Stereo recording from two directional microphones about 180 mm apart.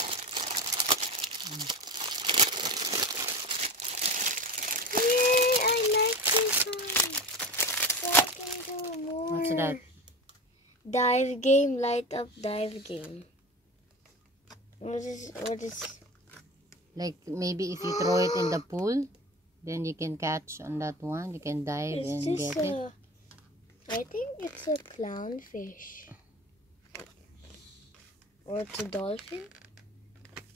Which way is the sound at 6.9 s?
10° left (ahead or behind).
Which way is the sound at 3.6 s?
35° right (ahead or behind).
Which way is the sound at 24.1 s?
50° left (ahead or behind).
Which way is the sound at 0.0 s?
35° right (ahead or behind).